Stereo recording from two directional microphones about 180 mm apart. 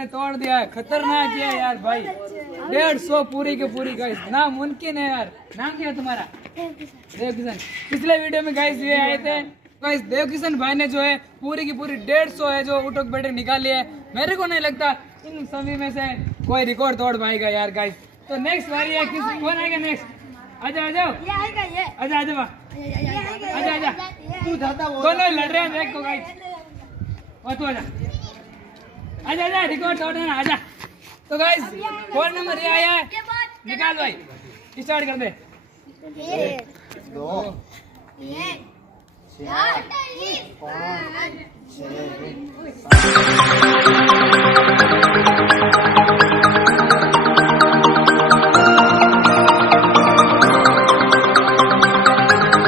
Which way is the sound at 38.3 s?
40° left (ahead or behind).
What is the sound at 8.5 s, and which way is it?
A man's voice, 10° right (ahead or behind).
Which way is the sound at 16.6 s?
20° right (ahead or behind).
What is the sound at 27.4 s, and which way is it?
A man's voice, 5° right (ahead or behind).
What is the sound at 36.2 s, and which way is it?
Music, centre (ahead or behind).